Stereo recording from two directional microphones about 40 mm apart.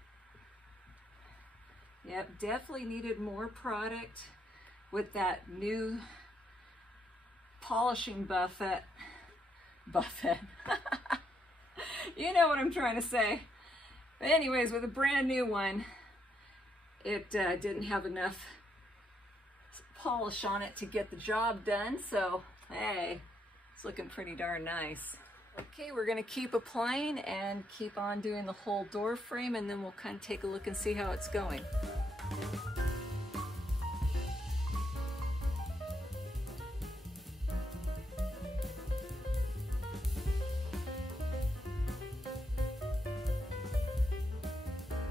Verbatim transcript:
Yep, definitely needed more product with that new polishing buffet. Buffet. You know what I'm trying to say. But anyways, with a brand new one, it uh, didn't have enough polish on it to get the job done. So, hey, it's looking pretty darn nice. Okay, we're gonna keep applying and keep on doing the whole door frame, and then we'll kind of take a look and see how it's going.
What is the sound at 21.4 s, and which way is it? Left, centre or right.
A woman's voice, right.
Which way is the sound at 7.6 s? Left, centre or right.
Left.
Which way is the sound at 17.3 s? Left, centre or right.
Centre.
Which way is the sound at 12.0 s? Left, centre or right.
Left.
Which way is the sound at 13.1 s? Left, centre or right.
Centre.